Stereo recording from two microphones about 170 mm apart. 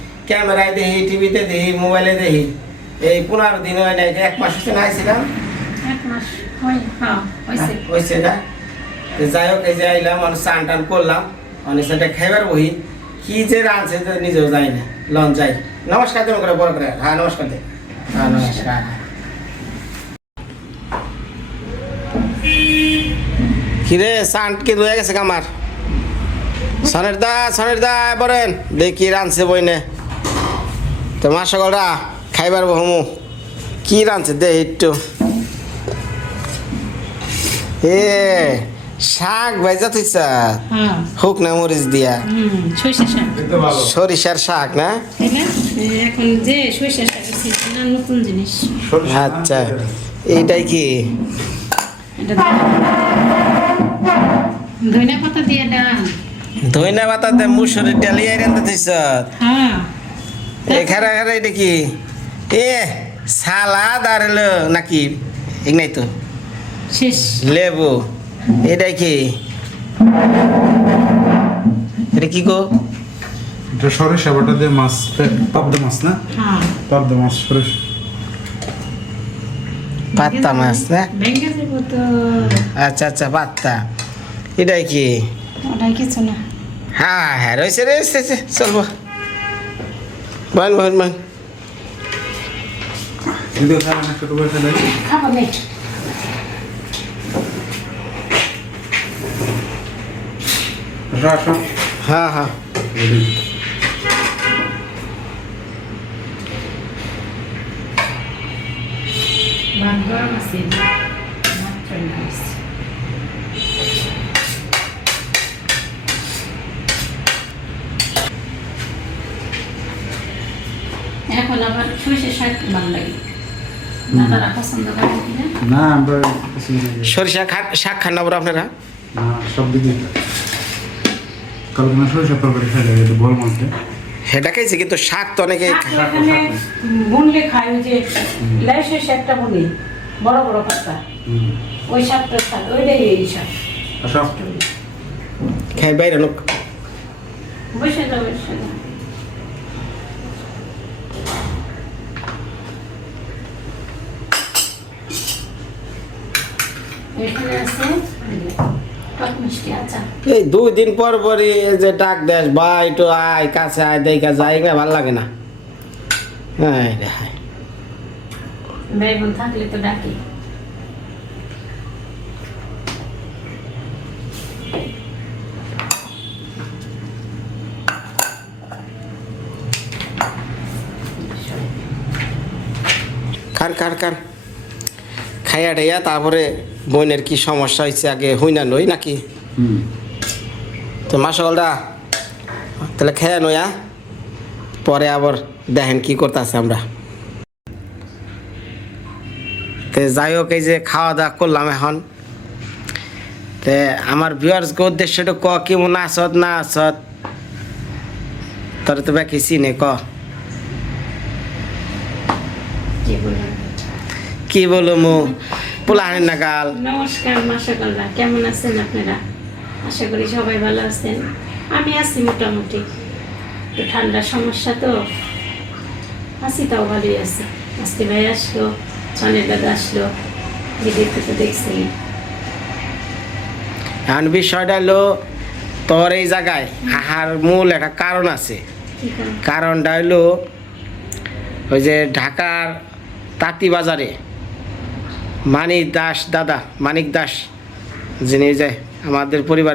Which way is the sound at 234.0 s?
5° right (ahead or behind).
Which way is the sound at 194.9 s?
20° left (ahead or behind).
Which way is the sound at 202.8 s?
5° right (ahead or behind).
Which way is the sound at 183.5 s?
15° left (ahead or behind).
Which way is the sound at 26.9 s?
5° left (ahead or behind).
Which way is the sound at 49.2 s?
10° right (ahead or behind).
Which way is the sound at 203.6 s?
5° right (ahead or behind).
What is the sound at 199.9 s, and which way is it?
Speech, 5° right (ahead or behind).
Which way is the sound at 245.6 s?
5° right (ahead or behind).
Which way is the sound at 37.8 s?
5° left (ahead or behind).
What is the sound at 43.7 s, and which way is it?
A man's voice, centre (ahead or behind).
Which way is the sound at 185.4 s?
10° left (ahead or behind).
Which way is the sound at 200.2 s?
10° left (ahead or behind).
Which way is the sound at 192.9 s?
10° left (ahead or behind).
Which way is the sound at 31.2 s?
5° left (ahead or behind).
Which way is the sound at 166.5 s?
35° left (ahead or behind).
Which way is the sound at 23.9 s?
10° left (ahead or behind).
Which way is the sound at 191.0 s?
5° left (ahead or behind).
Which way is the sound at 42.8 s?
45° right (ahead or behind).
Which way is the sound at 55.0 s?
50° right (ahead or behind).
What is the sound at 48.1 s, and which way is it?
A woman's voice, 40° right (ahead or behind).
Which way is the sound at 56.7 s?
Centre (ahead or behind).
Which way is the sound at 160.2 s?
30° left (ahead or behind).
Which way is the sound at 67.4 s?
Centre (ahead or behind).